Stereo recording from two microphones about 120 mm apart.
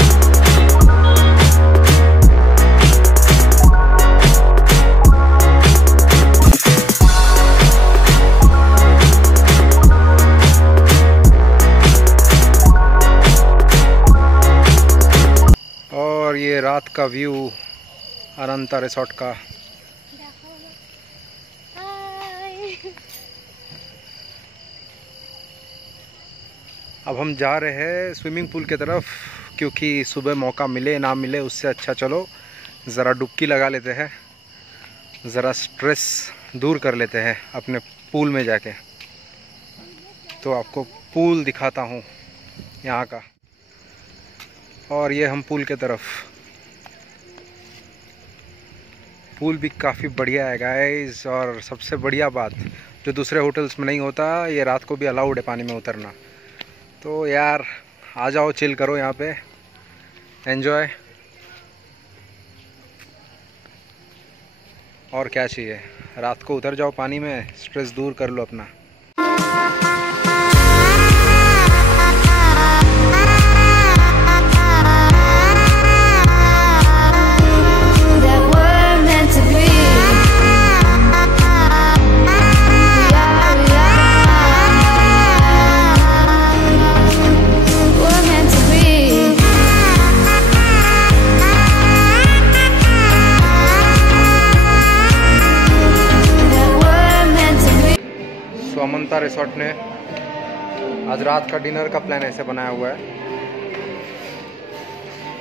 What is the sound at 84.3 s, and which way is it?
Music, centre (ahead or behind).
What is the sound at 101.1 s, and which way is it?
A man's voice, 20° left (ahead or behind).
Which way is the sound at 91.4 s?
Centre (ahead or behind).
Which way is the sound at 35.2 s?
15° left (ahead or behind).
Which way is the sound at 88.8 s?
Centre (ahead or behind).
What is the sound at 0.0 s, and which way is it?
Music, centre (ahead or behind).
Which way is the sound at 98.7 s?
5° left (ahead or behind).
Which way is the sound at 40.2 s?
Centre (ahead or behind).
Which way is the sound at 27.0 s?
15° left (ahead or behind).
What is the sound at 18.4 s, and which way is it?
Speech, 5° left (ahead or behind).